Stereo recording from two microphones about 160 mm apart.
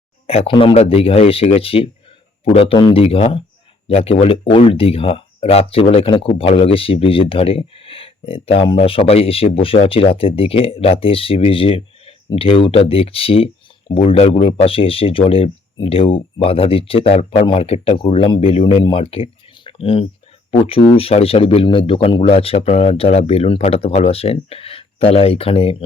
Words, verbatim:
এখন আমরা দীঘায় এসে গেছি, পুরাতন দীঘা, যাকে বলে ওল্ড দীঘা। রাত্রিবেলা এখানে খুব ভালো লাগে সি ব্রিজের ধারে। তা আমরা সবাই এসে বসে আছি রাতের দিকে, রাতের সি ব্রিজের ঢেউটা দেখছি, বোল্ডারগুলোর পাশে এসে জলের ঢেউ বাধা দিচ্ছে। তারপর মার্কেটটা ঘুরলাম, বেলুনের মার্কেট। প্রচুর সারি সারি বেলুনের দোকানগুলো আছে। আপনারা যারা বেলুন ফাটাতে ভালোবাসেন তারা এখানে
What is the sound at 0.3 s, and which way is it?
Speech, 35° left (ahead or behind).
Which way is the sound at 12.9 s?
35° left (ahead or behind).